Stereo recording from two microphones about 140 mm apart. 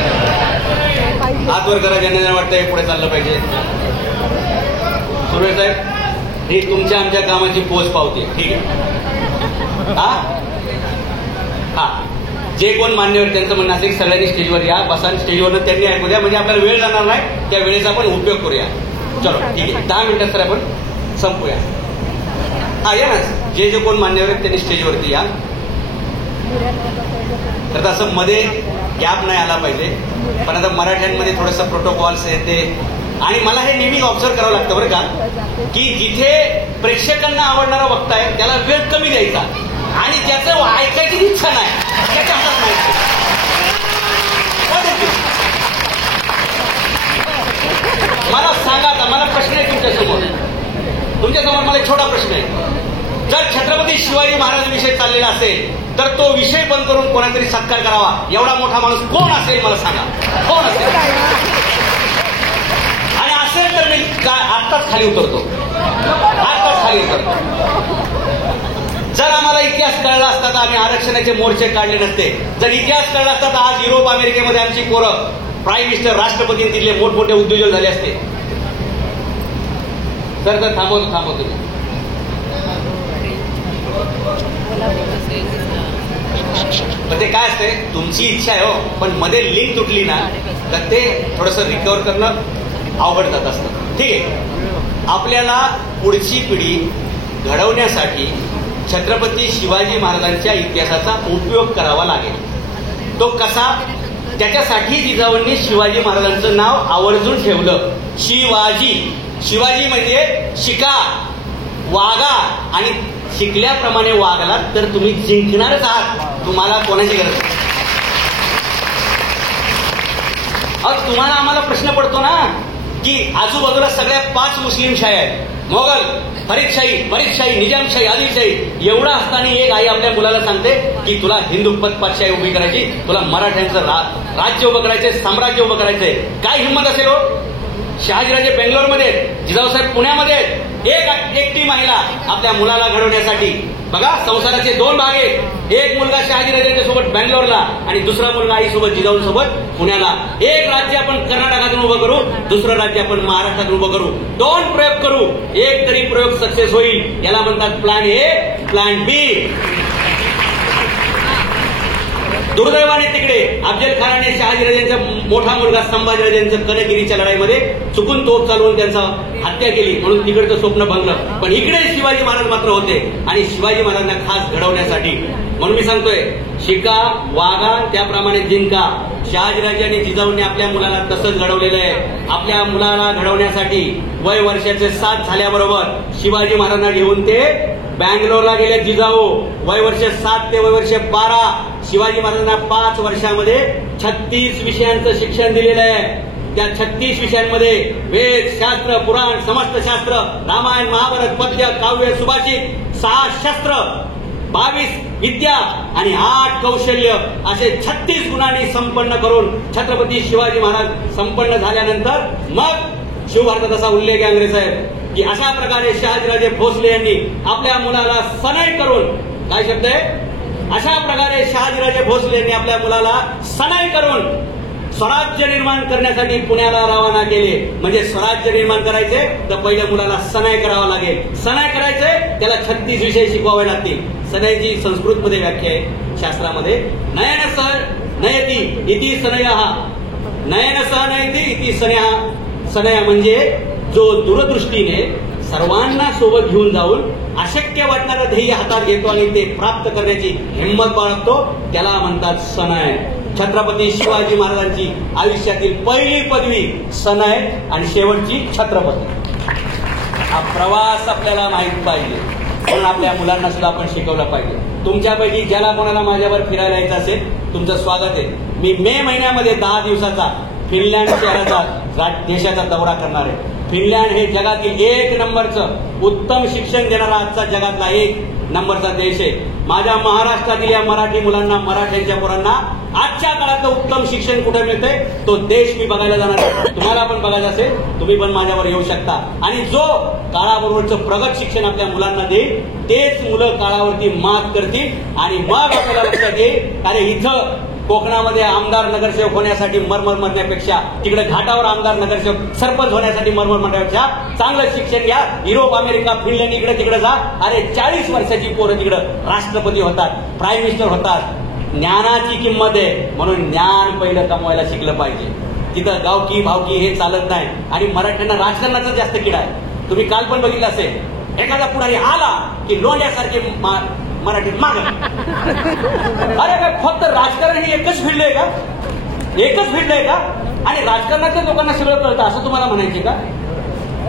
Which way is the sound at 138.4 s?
35° left (ahead or behind).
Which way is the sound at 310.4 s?
40° left (ahead or behind).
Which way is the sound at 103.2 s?
30° left (ahead or behind).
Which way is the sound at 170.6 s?
40° left (ahead or behind).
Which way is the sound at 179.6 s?
40° left (ahead or behind).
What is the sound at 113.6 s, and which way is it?
A woman's voice, 35° left (ahead or behind).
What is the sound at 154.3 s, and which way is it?
A man's voice, 40° left (ahead or behind).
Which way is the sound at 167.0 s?
45° left (ahead or behind).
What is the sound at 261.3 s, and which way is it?
A man's voice, 40° left (ahead or behind).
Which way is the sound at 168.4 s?
45° left (ahead or behind).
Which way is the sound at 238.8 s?
40° left (ahead or behind).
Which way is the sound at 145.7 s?
35° left (ahead or behind).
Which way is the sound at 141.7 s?
35° left (ahead or behind).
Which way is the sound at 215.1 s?
45° left (ahead or behind).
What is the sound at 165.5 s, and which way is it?
A man's voice, 45° left (ahead or behind).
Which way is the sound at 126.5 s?
35° left (ahead or behind).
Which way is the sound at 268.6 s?
40° left (ahead or behind).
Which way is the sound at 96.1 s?
30° left (ahead or behind).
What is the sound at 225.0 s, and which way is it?
A man's voice, 45° left (ahead or behind).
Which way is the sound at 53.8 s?
35° left (ahead or behind).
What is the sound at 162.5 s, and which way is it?
A man's voice, 45° left (ahead or behind).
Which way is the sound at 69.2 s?
35° left (ahead or behind).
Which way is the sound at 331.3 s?
40° left (ahead or behind).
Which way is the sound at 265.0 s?
40° left (ahead or behind).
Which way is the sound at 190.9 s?
35° left (ahead or behind).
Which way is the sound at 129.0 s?
35° left (ahead or behind).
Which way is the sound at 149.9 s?
45° left (ahead or behind).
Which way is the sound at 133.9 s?
35° left (ahead or behind).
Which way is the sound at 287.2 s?
45° left (ahead or behind).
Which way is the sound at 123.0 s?
35° left (ahead or behind).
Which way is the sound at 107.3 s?
35° left (ahead or behind).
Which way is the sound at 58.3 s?
35° left (ahead or behind).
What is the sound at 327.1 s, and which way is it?
A man's voice, 35° left (ahead or behind).